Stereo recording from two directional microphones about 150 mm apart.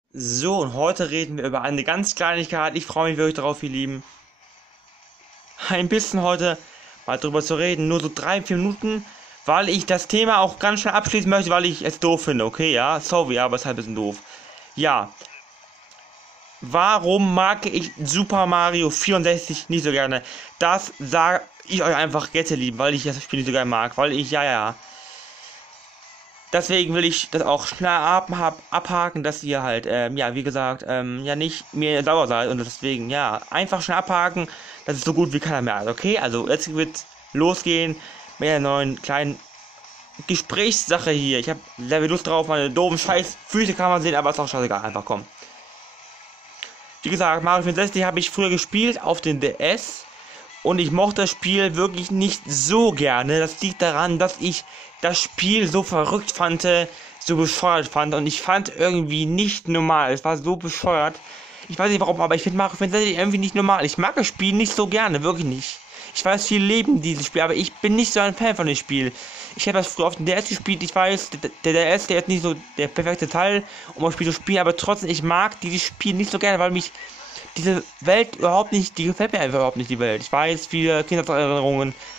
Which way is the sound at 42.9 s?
15° right (ahead or behind).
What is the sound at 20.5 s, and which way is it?
Speech, centre (ahead or behind).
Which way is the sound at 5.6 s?
5° right (ahead or behind).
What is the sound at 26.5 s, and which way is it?
Speech, 5° right (ahead or behind).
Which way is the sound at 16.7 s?
5° right (ahead or behind).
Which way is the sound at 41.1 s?
5° right (ahead or behind).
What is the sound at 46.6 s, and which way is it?
Speech, 10° right (ahead or behind).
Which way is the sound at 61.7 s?
Centre (ahead or behind).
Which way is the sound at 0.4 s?
10° right (ahead or behind).